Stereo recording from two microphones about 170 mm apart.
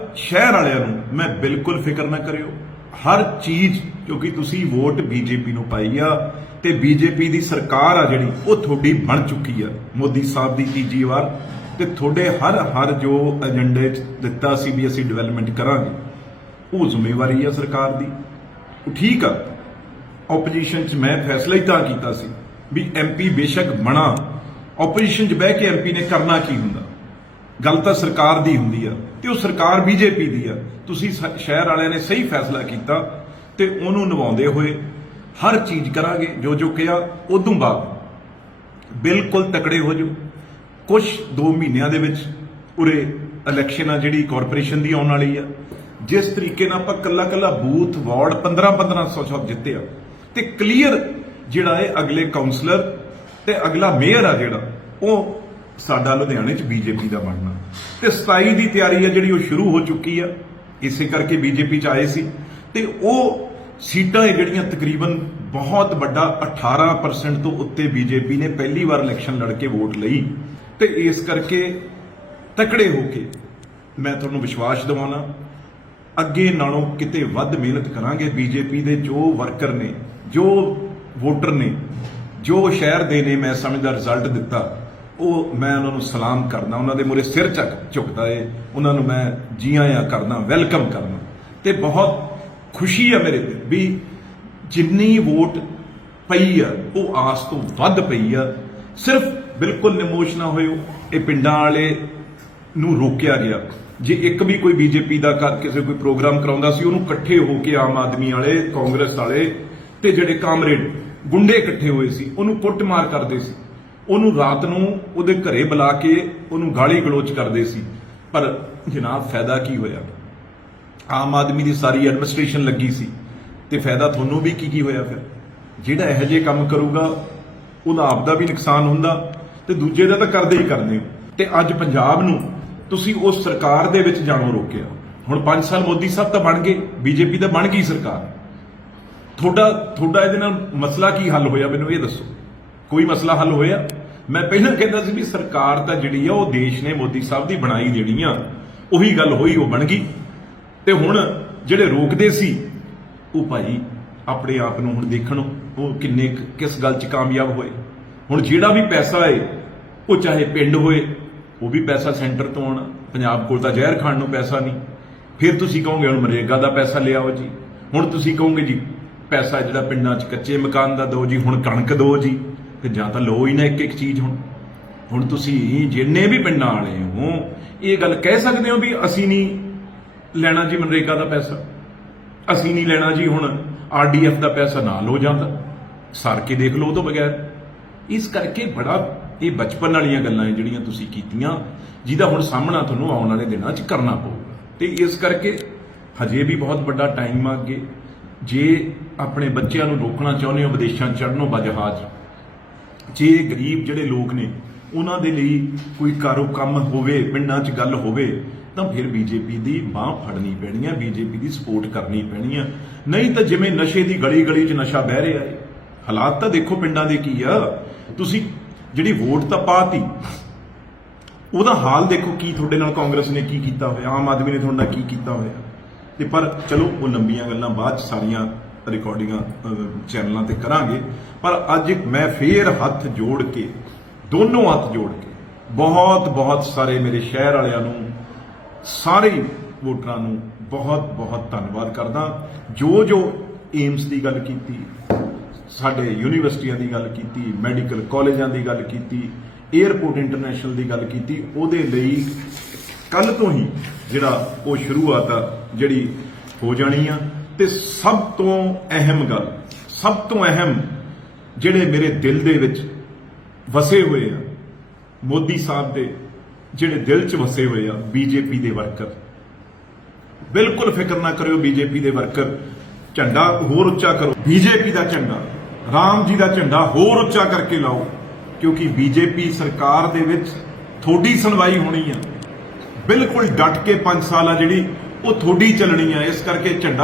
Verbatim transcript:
ਸ਼ਹਿਰ ਵਾਲਿਆਂ ਨੂੰ ਮੈਂ ਬਿਲਕੁਲ ਫਿਕਰ ਨਾ ਕਰਿਓ, ਹਰ ਚੀਜ਼, ਕਿਉਂਕਿ ਤੁਸੀਂ ਵੋਟ ਬੀਜੇਪੀ ਨੂੰ ਪਾਈ ਆ ਤੇ ਬੀਜੇਪੀ ਦੀ ਸਰਕਾਰ ਆ ਜਿਹੜੀ ਉਹ ਤੁਹਾਡੀ ਬਣ ਚੁੱਕੀ ਆ, ਮੋਦੀ ਸਾਹਿਬ ਦੀ ਤੀਜੀ ਵਾਰ, ਤੇ ਤੁਹਾਡੇ ਹਰ ਹਰ ਜੋ ਏਜੰਡੇ 'ਚ ਦਿੱਤਾ ਸੀ ਵੀ ਅਸੀਂ ਡਿਵੈਲਪਮੈਂਟ ਕਰਾਂਗੇ, ਉਹ ਜ਼ਿੰਮੇਵਾਰੀ ਆ ਸਰਕਾਰ ਦੀ। ਉਹ ਠੀਕ ਆ, ਓਪੋਜੀਸ਼ਨ 'ਚ ਮੈਂ ਫੈਸਲਾ ਹੀ ਤਾਂ ਕੀਤਾ ਸੀ ਵੀ ਐਮਪੀ ਬੇਸ਼ੱਕ ਬਣਾ, ਓਪੋਜੀਸ਼ਨ 'ਚ ਬਹਿ ਕੇ ਐਮਪੀ ਨੇ ਕਰਨਾ ਕੀ ਹੁੰਦਾ, ਗੱਲ ਤਾਂ ਸਰਕਾਰ ਦੀ ਹੁੰਦੀ ਆ ਤੇ ਉਹ ਸਰਕਾਰ ਬੀਜੇਪੀ ਦੀ ਆ। ਤੁਸੀਂ ਸ਼ਹਿਰ ਵਾਲਿਆਂ ਨੇ ਸਹੀ ਫੈਸਲਾ ਕੀਤਾ ਤੇ ਉਹਨੂੰ ਨਿਭਾਉਂਦੇ ਹੋਏ ਹਰ ਚੀਜ਼ ਕਰਾਂਗੇ ਜੋ ਜੋ ਕਿਹਾ। ਉਦੋਂ ਬਾਅਦ ਬਿਲਕੁਲ ਤਕੜੇ ਹੋ ਜਾਓ, ਕੁਝ ਦੋ ਮਹੀਨਿਆਂ ਦੇ ਵਿੱਚ ਉਰੇ ਇਲੈਕਸ਼ਨ ਆ ਜਿਹੜੀ ਕਾਰਪੋਰੇਸ਼ਨ ਦੀ ਆਉਣ ਵਾਲੀ ਆ, ਜਿਸ ਤਰੀਕੇ ਨਾਲ ਆਪਾਂ ਕੱਲਾ ਕੱਲਾ ਬੂਥ ਵਾਰਡ ਪੰਦਰਾਂ ਪੰਦਰਾਂ ਸੌ ਸੌ ਜਿੱਤਿਆ ਤੇ ਕਲੀਅਰ ਜਿਹੜਾ ਹੈ ਅਗਲੇ ਕਾਉਂਸਲਰ ਤੇ ਅਗਲਾ ਮੇਅਰ ਆ ਜਿਹੜਾ ਉਹ ਸਾਡਾ ਲੁਧਿਆਣੇ 'ਚ ਬੀਜੇਪੀ ਦਾ ਬਣਨਾ, ਤੇ ਸਤਾਈ ਦੀ ਤਿਆਰੀ ਆ ਜਿਹੜੀ ਉਹ ਸ਼ੁਰੂ ਹੋ ਚੁੱਕੀ ਆ, ਇਸੇ ਕਰਕੇ ਬੀਜੇਪੀ 'ਚ ਆਏ ਸੀ। ਤੇ ਉਹ ਸੀਟਾਂ ਜਿਹੜੀਆਂ ਤਕਰੀਬਨ ਬਹੁਤ ਵੱਡਾ ਅਠਾਰਾਂ ਪਰਸੈਂਟ ਤੋਂ ਉੱਤੇ ਬੀਜੇਪੀ ਨੇ ਪਹਿਲੀ ਵਾਰ ਇਲੈਕਸ਼ਨ ਲੜ ਕੇ ਵੋਟ ਲਈ, ਤੇ ਇਸ ਕਰਕੇ ਤਕੜੇ ਹੋ ਕੇ ਮੈਂ ਤੁਹਾਨੂੰ ਵਿਸ਼ਵਾਸ ਦਿਵਾਉਣਾ ਅੱਗੇ ਨਾਲੋਂ ਕਿਤੇ ਵੱਧ ਮਿਹਨਤ ਕਰਾਂਗੇ। ਬੀਜੇਪੀ ਦੇ ਜੋ ਵਰਕਰ ਨੇ, ਜੋ ਵੋਟਰ ਨੇ, ਜੋ ਸ਼ਹਿਰ ਦੇ ਨੇ ਮੈਂ ਸਮਝਦਾ ਰਿਜ਼ਲਟ ਦਿੱਤਾ, ਉਹ ਮੈਂ ਉਹਨਾਂ ਨੂੰ ਸਲਾਮ ਕਰਦਾ, ਉਹਨਾਂ ਦੇ ਮੂਹਰੇ ਸਿਰ ਚੱਕ ਝੁਕਦਾ ਏ, ਉਹਨਾਂ ਨੂੰ ਮੈਂ ਜੀ ਆਇਆਂ ਕਰਦਾ, ਵੈਲਕਮ ਕਰਦਾ। ਤੇ ਬਹੁਤ ਖੁਸ਼ੀ ਆ ਮੇਰੇ ਤੇ ਵੀ ਜਿੰਨੀ ਵੋਟ ਪਈ ਆ ਉਹ ਆਸ ਤੋਂ ਵੱਧ ਪਈ ਆ। ਸਿਰਫ ਬਿਲਕੁਲ ਨਿਮੋਸ਼ ਨਾ ਹੋਇਓ, ਇਹ ਪਿੰਡਾਂ ਵਾਲੇ ਨੂੰ ਰੋਕਿਆ ਗਿਆ। ਜੇ ਇੱਕ ਵੀ ਕੋਈ ਬੀਜੇਪੀ ਦਾ ਕਿਸੇ ਕੋਈ ਪ੍ਰੋਗਰਾਮ ਕਰਾਉਂਦਾ ਸੀ ਉਹਨੂੰ ਇਕੱਠੇ ਹੋ ਕੇ ਆਮ ਆਦਮੀ ਵਾਲੇ, ਕਾਂਗਰਸ ਵਾਲੇ ਤੇ ਜਿਹੜੇ ਕਾਮਰੇਡ ਗੁੰਡੇ ਇਕੱਠੇ ਹੋਏ ਸੀ ਉਹਨੂੰ ਕੁੱਟਮਾਰ ਕਰਦੇ ਸੀ, ਉਹਨੂੰ ਰਾਤ ਨੂੰ ਉਹਦੇ ਘਰੇ ਬੁਲਾ ਕੇ ਉਹਨੂੰ ਗਾਲੀ ਗਲੋਚ ਕਰਦੇ ਸੀ। ਪਰ ਜਨਾਬ ਫਾਇਦਾ ਕੀ ਹੋਇਆ? ਆਮ ਆਦਮੀ ਦੀ ਸਾਰੀ ਐਡਮਿਨਿਸਟ੍ਰੇਸ਼ਨ ਲੱਗੀ ਸੀ ਤੇ ਫਾਇਦਾ ਤੁਹਾਨੂੰ ਵੀ ਕੀ ਕੀ ਹੋਇਆ? ਫਿਰ ਜਿਹੜਾ ਇਹੋ ਜਿਹੇ ਕੰਮ ਕਰੂਗਾ ਉਹਦਾ ਆਪਦਾ ਵੀ ਨੁਕਸਾਨ ਹੁੰਦਾ ਤੇ ਦੂਜੇ ਦਾ ਤਾਂ ਕਰਦੇ ਹੀ ਕਰਦੇ ਹੋ। ਤੇ ਅੱਜ ਪੰਜਾਬ ਨੂੰ ਤੁਸੀਂ ਉਸ ਸਰਕਾਰ ਦੇ ਵਿੱਚ ਜਾਣੋਂ ਰੋਕਿਆ। ਹੁਣ ਪੰਜ ਸਾਲ ਮੋਦੀ ਸਾਹਿਬ ਤਾਂ ਬਣ ਗਏ, ਬੀਜੇਪੀ ਤਾਂ ਬਣ ਗਈ ਸਰਕਾਰ, ਤੁਹਾਡਾ ਤੁਹਾਡਾ ਇਹਦੇ ਨਾਲ ਮਸਲਾ ਕੀ ਹੱਲ ਹੋਇਆ? ਮੈਨੂੰ ਇਹ ਦੱਸੋ, ਕੋਈ ਮਸਲਾ ਹੱਲ ਹੋਇਆ? ਮੈਂ ਪਹਿਲਾਂ ਕਹਿੰਦਾ ਸੀ ਵੀ ਸਰਕਾਰ ਤਾਂ ਜਿਹੜੀ ਆ ਉਹ ਦੇਸ਼ ਨੇ ਮੋਦੀ ਸਾਹਿਬ ਦੀ ਬਣਾਈ ਦੇਣੀ ਆ, ਉਹੀ ਗੱਲ ਹੋਈ, ਉਹ ਬਣ ਗਈ। ਤੇ ਹੁਣ ਜਿਹੜੇ ਰੋਕਦੇ ਸੀ ਉਹ ਭਾਈ ਆਪਣੇ ਆਪ ਨੂੰ ਹੁਣ ਦੇਖਣ ਉਹ ਕਿੰਨੇ ਕਿਸ ਗੱਲ 'ਚ ਕਾਮਯਾਬ ਹੋਏ। ਹੁਣ ਜਿਹੜਾ ਵੀ ਪੈਸਾ ਹੈ ਉਹ ਚਾਹੇ ਪਿੰਡ ਹੋਏ ਉਹ ਵੀ ਪੈਸਾ ਸੈਂਟਰ ਤੋਂ ਆਉਣਾ, ਪੰਜਾਬ ਕੋਲ ਤਾਂ ਜ਼ਹਿਰ ਖਾਣ ਨੂੰ ਪੈਸਾ ਨਹੀਂ। ਫਿਰ ਤੁਸੀਂ ਕਹੋਗੇ ਹੁਣ ਮਨਰੇਗਾ ਦਾ ਪੈਸਾ ਲਿਆਓ ਜੀ, ਹੁਣ ਤੁਸੀਂ ਕਹੋਗੇ ਜੀ ਪੈਸਾ ਜਿਹੜਾ ਪਿੰਡਾਂ 'ਚ ਕੱਚੇ ਮਕਾਨ ਦਾ ਦਿਓ ਜੀ, ਹੁਣ ਕਣਕ ਦਿਓ ਜੀ, ਤੇ ਜਾਂ ਤਾਂ ਲਓ ਹੀ ਨਾ ਇੱਕ ਇੱਕ ਚੀਜ਼। ਹੁਣ ਹੁਣ ਤੁਸੀਂ ਜਿੰਨੇ ਵੀ ਪਿੰਡਾਂ ਵਾਲੇ ਹੋ ਇਹ ਗੱਲ ਕਹਿ ਸਕਦੇ ਹੋ ਵੀ ਅਸੀਂ ਨਹੀਂ ਲੈਣਾ ਜੀ ਮਨਰੇਗਾ ਦਾ ਪੈਸਾ, ਅਸੀਂ ਨਹੀਂ ਲੈਣਾ ਜੀ ਹੁਣ ਆਰ ਡੀ ਐਫ ਦਾ ਪੈਸਾ, ਨਾ ਲਓ ਜਾਂਦਾ ਸਾਰ ਕੇ ਦੇਖ ਲਓ ਉਹ ਤੋਂ ਬਗੈਰ। ਇਸ ਕਰਕੇ ਬੜਾ ਇਹ ਬਚਪਨ ਵਾਲੀਆਂ ਗੱਲਾਂ ਜਿਹੜੀਆਂ ਤੁਸੀਂ ਕੀਤੀਆਂ, ਜਿਹਦਾ ਹੁਣ ਸਾਹਮਣਾ ਤੁਹਾਨੂੰ ਆਉਣ ਵਾਲੇ ਦਿਨਾਂ 'ਚ ਕਰਨਾ ਪਊਗਾ। ਤੇ ਇਸ ਕਰਕੇ ਹਜੇ ਵੀ ਬਹੁਤ ਵੱਡਾ ਟਾਈਮ ਆ ਅੱਗੇ। ਜੇ ਆਪਣੇ ਬੱਚਿਆਂ ਨੂੰ ਰੋਕਣਾ ਚਾਹੁੰਦੇ ਹੋ ਵਿਦੇਸ਼ਾਂ ਚੜ੍ਹਨੋਂ ਬਜਹਾਜ਼, ਜੇ ਗਰੀਬ ਜਿਹੜੇ ਲੋਕ ਨੇ ਉਹਨਾਂ ਦੇ ਲਈ ਕੋਈ ਕਾਰੋ ਕੰਮ ਹੋਵੇ, ਪਿੰਡਾਂ 'ਚ ਗੱਲ ਹੋਵੇ, ਤਾਂ ਫਿਰ ਬੀਜੇਪੀ ਦੀ ਬਾਂਹ ਫੜਨੀ ਪੈਣੀ ਆ, ਬੀਜੇਪੀ ਦੀ ਸਪੋਰਟ ਕਰਨੀ ਪੈਣੀ ਆ। ਨਹੀਂ ਤਾਂ ਜਿਵੇਂ ਨਸ਼ੇ ਦੀ ਗਲੀ ਗਲੀ 'ਚ ਨਸ਼ਾ ਬਹਿ ਰਿਹਾ ਹੈ, ਹਾਲਾਤ ਤਾਂ ਦੇਖੋ ਪਿੰਡਾਂ ਦੇ ਕੀ ਆ। ਤੁਸੀਂ ਜਿਹੜੀ ਵੋਟ ਤਾਂ ਪਾਤੀ, ਉਹਦਾ ਹਾਲ ਦੇਖੋ ਕੀ ਤੁਹਾਡੇ ਨਾਲ ਕਾਂਗਰਸ ਨੇ ਕੀ ਕੀਤਾ ਹੋਇਆ, ਆਮ ਆਦਮੀ ਨੇ ਤੁਹਾਡੇ ਨਾਲ ਕੀ ਕੀਤਾ ਹੋਇਆ। ਤੇ ਪਰ ਚਲੋ ਉਹ ਲੰਬੀਆਂ ਗੱਲਾਂ ਬਾਅਦ 'ਚ ਸਾਰੀਆਂ ਰਿਕਾਰਡਿੰਗਾਂ ਚੈਨਲਾਂ ਤੇ ਕਰਾਂਗੇ। ਪਰ ਅੱਜ ਮੈਂ ਫੇਰ ਹੱਥ ਜੋੜ ਕੇ, ਦੋਨੋਂ ਹੱਥ ਜੋੜ ਕੇ ਬਹੁਤ ਬਹੁਤ ਸਾਰੇ ਮੇਰੇ ਸ਼ਹਿਰ ਵਾਲਿਆਂ ਨੂੰ, ਸਾਰੇ ਵੋਟਰਾਂ ਨੂੰ ਬਹੁਤ ਬਹੁਤ ਧੰਨਵਾਦ ਕਰਦਾ। ਜੋ ਜੋ ਏਮਸ ਦੀ ਗੱਲ ਕੀਤੀ, ਸਾਡੇ ਯੂਨੀਵਰਸਿਟੀਆਂ ਦੀ ਗੱਲ ਕੀਤੀ, ਮੈਡੀਕਲ ਕਾਲਜਾਂ ਦੀ ਗੱਲ ਕੀਤੀ, ਏਅਰਪੋਰਟ ਇੰਟਰਨੈਸ਼ਨਲ ਦੀ ਗੱਲ ਕੀਤੀ, ਉਹਦੇ ਲਈ ਕੱਲ ਤੋਂ ਹੀ ਜਿਹੜਾ ਉਹ ਸ਼ੁਰੂਆਤ ਆ ਜਿਹੜੀ ਹੋ ਜਾਣੀ ਆ। ਤੇ ਸਭ ਤੋਂ ਅਹਿਮ ਗੱਲ, ਸਭ ਤੋਂ ਅਹਿਮ ਜਿਹੜੇ ਮੇਰੇ ਦਿਲ ਦੇ ਵਿੱਚ ਵਸੇ ਹੋਏ ਆ, ਮੋਦੀ ਸਾਹਿਬ ਦੇ ਜਿਹੜੇ ਦਿਲ 'ਚ ਵਸੇ ਹੋਏ ਆ, ਬੀਜੇਪੀ ਦੇ ਵਰਕਰ। ਬਿਲਕੁਲ ਫਿਕਰ ਨਾ ਕਰਿਓ, ਬੀਜੇਪੀ ਦੇ ਵਰਕਰ ਝੰਡਾ ਹੋਰ ਉੱਚਾ ਕਰੋ, ਬੀਜੇਪੀ ਦਾ ਝੰਡਾ, ਰਾਮ ਜੀ ਦਾ ਝੰਡਾ ਹੋਰ ਉੱਚਾ ਕਰਕੇ ਲਾਓ, ਕਿਉਂਕਿ ਬੀਜੇਪੀ ਸਰਕਾਰ ਦੇ ਵਿੱਚ ਤੁਹਾਡੀ ਸੁਣਵਾਈ ਹੋਣੀ ਆ। ਬਿਲਕੁਲ ਡਟ ਕੇ ਪੰਜ ਸਾਲ ਆ ਜਿਹੜੀ ਉਹ ਤੁਹਾਡੀ ਚੱਲਣੀ ਆ। ਇਸ ਕਰਕੇ ਝੰਡਾ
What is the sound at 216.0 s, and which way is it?
A man's voice, 5° left (ahead or behind).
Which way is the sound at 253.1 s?
15° left (ahead or behind).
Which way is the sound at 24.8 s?
5° left (ahead or behind).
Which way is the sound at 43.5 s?
5° left (ahead or behind).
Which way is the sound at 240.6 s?
10° left (ahead or behind).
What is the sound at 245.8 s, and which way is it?
A man's voice, 5° left (ahead or behind).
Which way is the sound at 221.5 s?
5° left (ahead or behind).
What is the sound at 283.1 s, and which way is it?
A man's voice, centre (ahead or behind).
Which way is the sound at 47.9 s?
10° left (ahead or behind).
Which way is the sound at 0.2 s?
10° left (ahead or behind).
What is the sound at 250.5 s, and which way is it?
A man's voice, 10° left (ahead or behind).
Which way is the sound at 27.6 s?
5° left (ahead or behind).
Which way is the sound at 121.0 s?
Centre (ahead or behind).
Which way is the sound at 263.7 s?
5° left (ahead or behind).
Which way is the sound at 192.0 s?
Centre (ahead or behind).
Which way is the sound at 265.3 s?
5° left (ahead or behind).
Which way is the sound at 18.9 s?
5° left (ahead or behind).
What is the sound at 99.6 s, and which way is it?
A man's voice, 10° left (ahead or behind).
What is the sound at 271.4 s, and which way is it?
A man's voice, 5° left (ahead or behind).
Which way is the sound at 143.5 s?
10° left (ahead or behind).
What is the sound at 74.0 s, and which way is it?
A man's voice, 5° left (ahead or behind).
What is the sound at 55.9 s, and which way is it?
A man's voice, 10° left (ahead or behind).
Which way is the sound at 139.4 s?
5° left (ahead or behind).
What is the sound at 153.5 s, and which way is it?
A man's voice, 5° left (ahead or behind).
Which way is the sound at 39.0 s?
10° left (ahead or behind).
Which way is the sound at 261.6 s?
10° left (ahead or behind).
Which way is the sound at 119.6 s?
10° left (ahead or behind).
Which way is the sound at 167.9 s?
5° left (ahead or behind).